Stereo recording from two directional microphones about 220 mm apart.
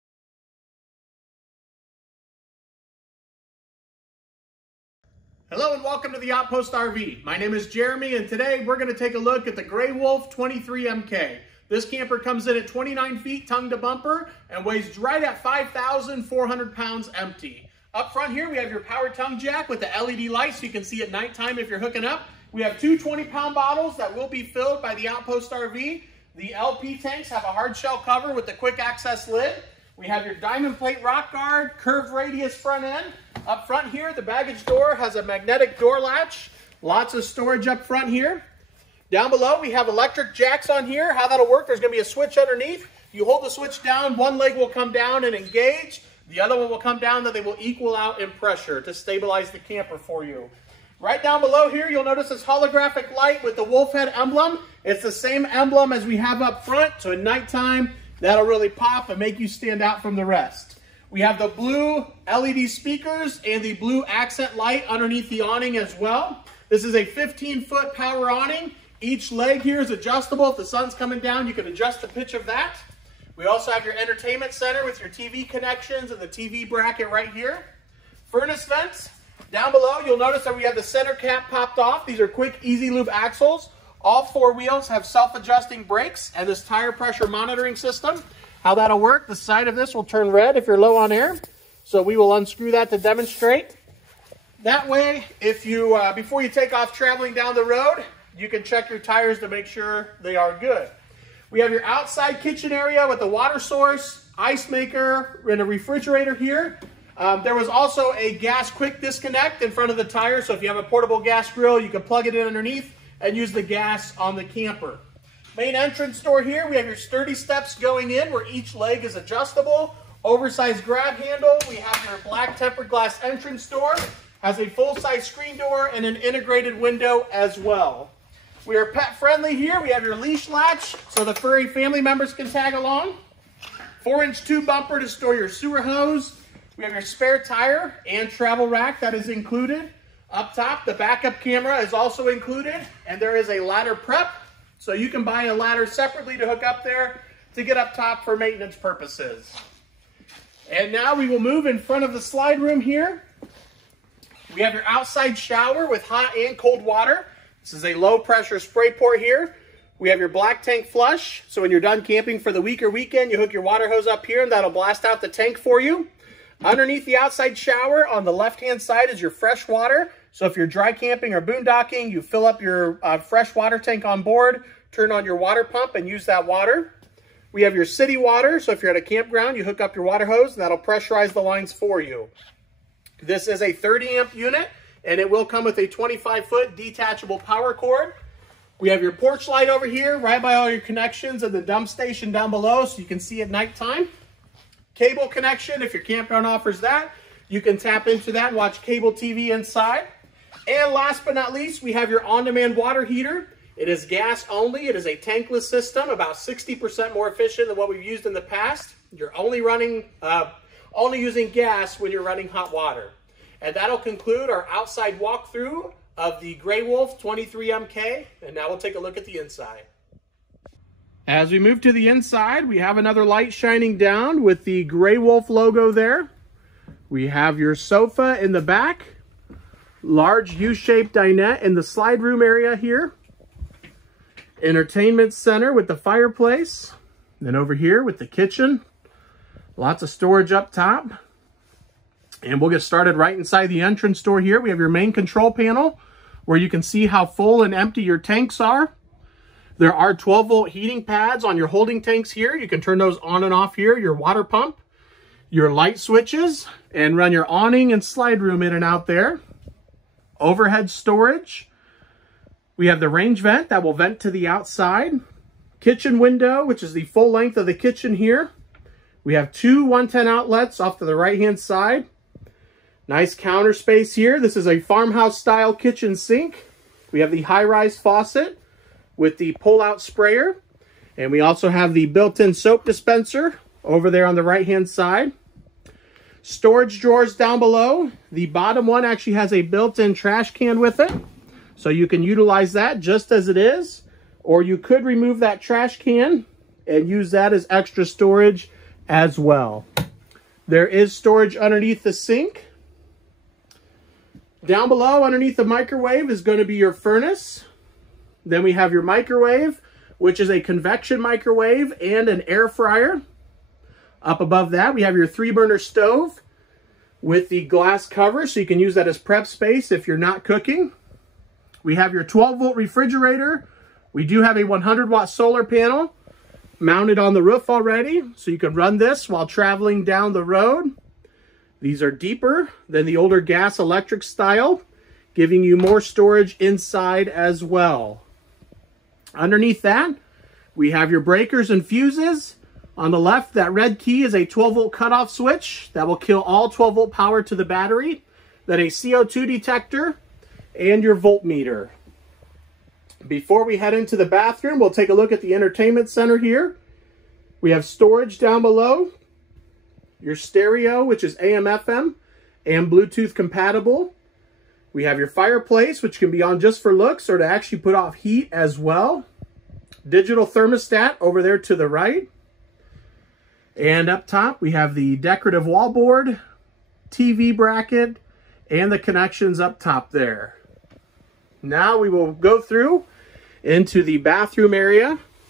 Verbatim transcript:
Hello and welcome to the Outpost R V. My name is Jeremy and today we're going to take a look at the Grey Wolf twenty-three M K. This camper comes in at twenty-nine feet tongue to bumper and weighs right at five thousand four hundred pounds empty. Up front here we have your power tongue jack with the L E D light so you can see at nighttime if you're hooking up. We have two twenty pound bottles that will be filled by the Outpost R V. The L P tanks have a hard shell cover with the quick access lid. We have your diamond plate rock guard, curved radius front end. Up front here, the baggage door has a magnetic door latch. Lots of storage up front here. Down below, we have electric jacks on here. How that'll work, there's gonna be a switch underneath. You hold the switch down, one leg will come down and engage. The other one will come down, that they will equal out in pressure to stabilize the camper for you. Right down below here, you'll notice this holographic light with the wolf head emblem. It's the same emblem as we have up front, so at nighttime, that'll really pop and make you stand out from the rest. We have the blue L E D speakers and the blue accent light underneath the awning as well. This is a fifteen foot power awning. Each leg here is adjustable. If the sun's coming down, you can adjust the pitch of that. We also have your entertainment center with your T V connections and the T V bracket right here. Furnace vents. Down below, you'll notice that we have the center cap popped off. These are quick, easy lube axles. All four wheels have self-adjusting brakes and this tire pressure monitoring system. How that'll work, the side of this will turn red if you're low on air. So we will unscrew that to demonstrate. That way, if you uh, before you take off traveling down the road, you can check your tires to make sure they are good. We have your outside kitchen area with the water source, ice maker, and a refrigerator here. Um, there was also a gas quick disconnect in front of the tire, so if you have a portable gas grill, you can plug it in underneath and use the gas on the camper. Main entrance door here, we have your sturdy steps going in where each leg is adjustable. Oversized grab handle. We have your black tempered glass entrance door. Has a full-size screen door and an integrated window as well. We are pet friendly here. We have your leash latch so the furry family members can tag along. four inch tube bumper to store your sewer hose. We have your spare tire and travel rack that is included. Up top, the backup camera is also included, and there is a ladder prep. So you can buy a ladder separately to hook up there to get up top for maintenance purposes. And now we will move in front of the slide room here. We have your outside shower with hot and cold water. This is a low pressure spray port here. We have your black tank flush. So when you're done camping for the week or weekend, you hook your water hose up here and that'll blast out the tank for you. Underneath the outside shower on the left-hand side is your fresh water. So if you're dry camping or boondocking, you fill up your uh, fresh water tank on board, turn on your water pump and use that water. We have your city water. So if you're at a campground, you hook up your water hose and that'll pressurize the lines for you. This is a thirty amp unit and it will come with a twenty-five foot detachable power cord. We have your porch light over here right by all your connections and the dump station down below so you can see at nighttime. Cable connection, if your campground offers that, you can tap into that and watch cable T V inside. And last but not least, we have your on-demand water heater. It is gas only. It is a tankless system, about sixty percent more efficient than what we've used in the past. You're only running, uh, only using gas when you're running hot water. And that'll conclude our outside walkthrough of the Grey Wolf twenty-three M K. And now we'll take a look at the inside. As we move to the inside, we have another light shining down with the Grey Wolf logo there. We have your sofa in the back. Large U-shaped dinette in the slide room area here. Entertainment center with the fireplace. Then over here with the kitchen. Lots of storage up top. And we'll get started right inside the entrance door here. We have your main control panel where you can see how full and empty your tanks are. There are twelve volt heating pads on your holding tanks here. You can turn those on and off here. Your water pump, your light switches, and run your awning and slide room in and out there. Overhead storage. We have the range vent that will vent to the outside. Kitchen window, which is the full length of the kitchen here. We have two one ten outlets off to the right-hand side. Nice counter space here. This is a farmhouse style kitchen sink. We have the high-rise faucet with the pull-out sprayer. And we also have the built-in soap dispenser over there on the right-hand side. Storage drawers down below. The bottom one actually has a built-in trash can with it. So you can utilize that just as it is. Or you could remove that trash can and use that as extra storage as well. There is storage underneath the sink. Down below, underneath the microwave, is going to be your furnace. Then we have your microwave, which is a convection microwave and an air fryer. Up above that, we have your three burner stove with the glass cover, so you can use that as prep space if you're not cooking. We have your twelve volt refrigerator. We do have a one hundred watt solar panel mounted on the roof already, so you can run this while traveling down the road. These are deeper than the older gas electric style, giving you more storage inside as well. Underneath that, we have your breakers and fuses. On the left, that red key is a twelve volt cutoff switch that will kill all twelve volt power to the battery. Then a C O two detector and your voltmeter. Before we head into the bathroom, we'll take a look at the entertainment center here. We have storage down below. Your stereo, which is A M F M and Bluetooth compatible. We have your fireplace, which can be on just for looks or to actually put off heat as well. Digital thermostat over there to the right. And up top, we have the decorative wallboard, T V bracket, and the connections up top there. Now we will go through into the bathroom area.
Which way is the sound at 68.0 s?
Centre (ahead or behind).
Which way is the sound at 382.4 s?
5° right (ahead or behind).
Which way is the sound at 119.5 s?
15° left (ahead or behind).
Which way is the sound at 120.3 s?
Centre (ahead or behind).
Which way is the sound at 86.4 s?
Centre (ahead or behind).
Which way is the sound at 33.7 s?
Centre (ahead or behind).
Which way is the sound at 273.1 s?
10° right (ahead or behind).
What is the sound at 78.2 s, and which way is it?
Speech, 15° left (ahead or behind).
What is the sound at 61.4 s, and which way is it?
Speech, centre (ahead or behind).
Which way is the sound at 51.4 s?
Centre (ahead or behind).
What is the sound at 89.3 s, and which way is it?
Speech, centre (ahead or behind).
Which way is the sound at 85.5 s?
Centre (ahead or behind).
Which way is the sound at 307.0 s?
10° right (ahead or behind).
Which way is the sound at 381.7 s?
15° right (ahead or behind).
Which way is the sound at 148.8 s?
25° left (ahead or behind).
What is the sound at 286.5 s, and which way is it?
Speech, centre (ahead or behind).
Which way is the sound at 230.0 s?
10° right (ahead or behind).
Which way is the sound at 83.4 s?
30° left (ahead or behind).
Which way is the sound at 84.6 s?
25° left (ahead or behind).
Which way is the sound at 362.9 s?
15° right (ahead or behind).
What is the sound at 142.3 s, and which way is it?
A man's voice, 50° left (ahead or behind).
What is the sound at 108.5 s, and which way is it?
Speech, centre (ahead or behind).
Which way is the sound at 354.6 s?
10° right (ahead or behind).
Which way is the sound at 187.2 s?
Centre (ahead or behind).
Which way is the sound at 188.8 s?
Centre (ahead or behind).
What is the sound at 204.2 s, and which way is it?
Speech, centre (ahead or behind).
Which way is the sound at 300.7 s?
Centre (ahead or behind).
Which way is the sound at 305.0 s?
10° right (ahead or behind).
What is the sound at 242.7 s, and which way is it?
Speech, 10° right (ahead or behind).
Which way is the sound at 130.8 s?
Centre (ahead or behind).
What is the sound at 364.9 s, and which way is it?
Speech, 15° right (ahead or behind).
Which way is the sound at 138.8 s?
Centre (ahead or behind).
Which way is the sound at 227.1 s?
5° right (ahead or behind).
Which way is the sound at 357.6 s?
15° right (ahead or behind).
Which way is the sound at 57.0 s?
Centre (ahead or behind).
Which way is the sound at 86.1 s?
25° left (ahead or behind).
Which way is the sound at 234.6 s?
10° right (ahead or behind).